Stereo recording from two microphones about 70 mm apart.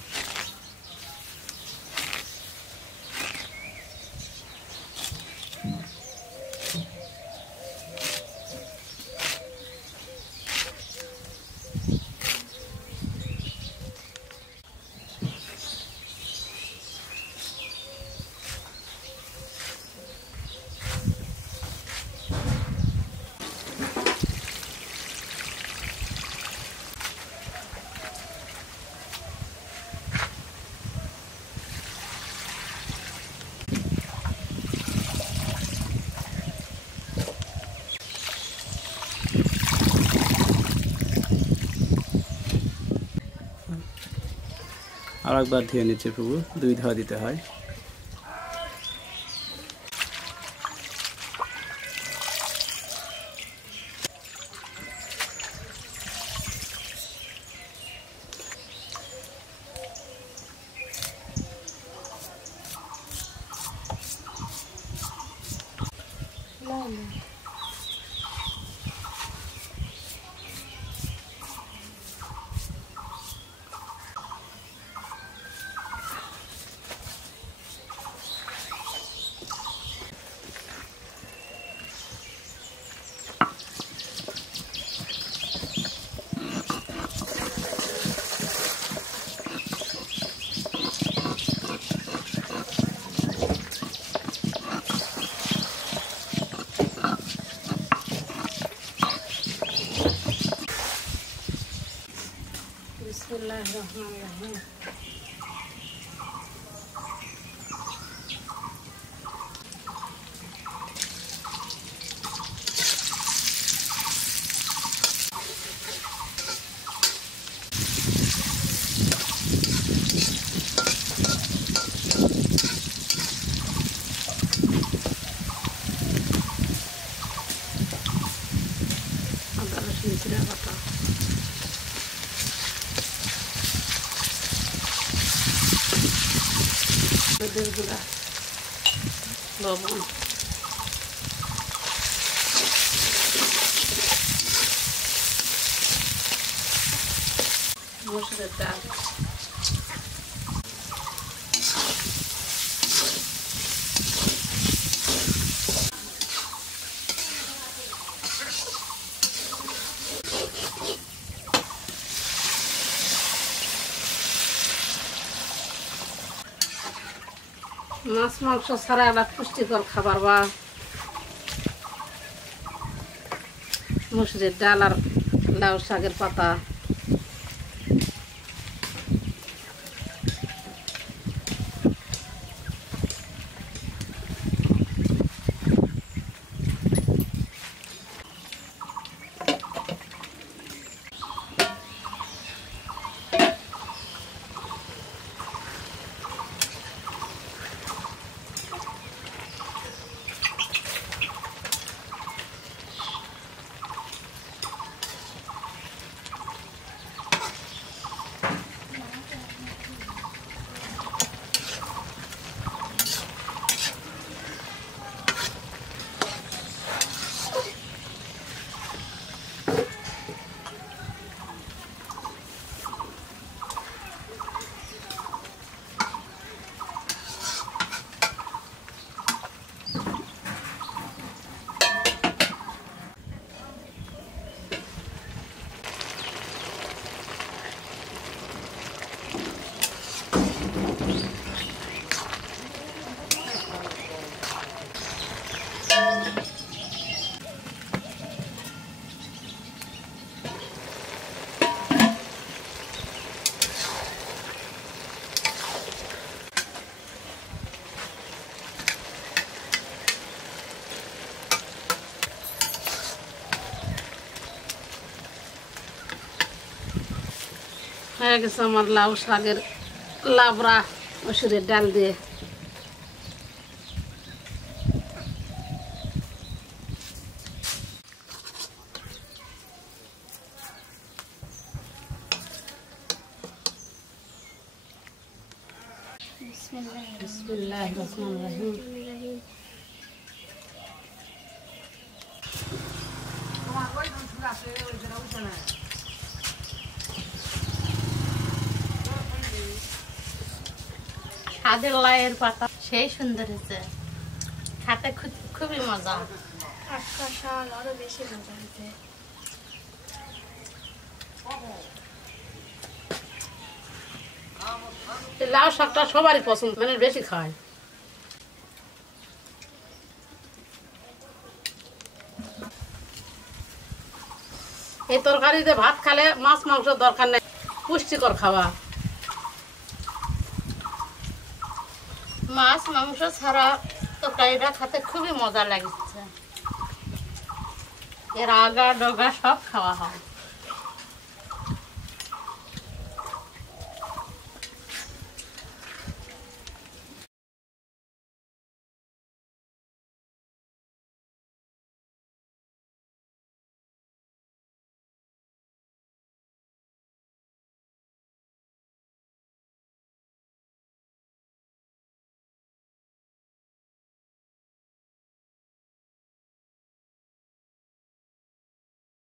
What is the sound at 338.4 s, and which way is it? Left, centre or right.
Speech, centre.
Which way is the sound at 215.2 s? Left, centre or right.
Centre.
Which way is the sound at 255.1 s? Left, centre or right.
Centre.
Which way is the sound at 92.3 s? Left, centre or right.
Centre.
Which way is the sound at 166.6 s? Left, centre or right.
Centre.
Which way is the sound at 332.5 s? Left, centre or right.
Centre.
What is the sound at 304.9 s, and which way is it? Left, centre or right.
A woman's voice, centre.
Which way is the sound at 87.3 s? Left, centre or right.
Right.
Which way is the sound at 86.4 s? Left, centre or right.
Centre.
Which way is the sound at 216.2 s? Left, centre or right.
Centre.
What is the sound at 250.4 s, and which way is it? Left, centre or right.
Frying, centre.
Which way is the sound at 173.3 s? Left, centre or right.
Centre.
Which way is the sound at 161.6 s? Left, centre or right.
Centre.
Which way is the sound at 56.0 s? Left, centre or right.
Centre.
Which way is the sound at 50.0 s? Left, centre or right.
Centre.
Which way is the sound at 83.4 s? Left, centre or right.
Centre.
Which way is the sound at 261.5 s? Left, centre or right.
Centre.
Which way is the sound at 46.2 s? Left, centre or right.
Centre.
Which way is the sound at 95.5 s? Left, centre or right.
Centre.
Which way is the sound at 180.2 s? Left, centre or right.
Right.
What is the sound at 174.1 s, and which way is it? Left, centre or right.
Speech, centre.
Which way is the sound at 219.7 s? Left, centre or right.
Centre.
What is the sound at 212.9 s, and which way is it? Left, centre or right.
Stir, centre.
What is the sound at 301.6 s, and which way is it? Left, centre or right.
Speech, left.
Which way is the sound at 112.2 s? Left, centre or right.
Centre.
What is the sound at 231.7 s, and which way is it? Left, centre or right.
Cowbell, centre.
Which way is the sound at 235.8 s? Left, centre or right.
Centre.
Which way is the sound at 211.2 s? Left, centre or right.
Centre.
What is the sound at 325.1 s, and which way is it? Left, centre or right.
Speech, centre.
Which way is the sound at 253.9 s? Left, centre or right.
Centre.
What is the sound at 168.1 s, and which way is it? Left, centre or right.
Speech, centre.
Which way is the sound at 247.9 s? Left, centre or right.
Centre.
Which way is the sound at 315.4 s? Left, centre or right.
Centre.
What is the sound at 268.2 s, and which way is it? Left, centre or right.
Speech, centre.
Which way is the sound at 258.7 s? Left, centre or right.
Centre.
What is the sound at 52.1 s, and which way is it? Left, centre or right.
Water, centre.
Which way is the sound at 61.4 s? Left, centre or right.
Right.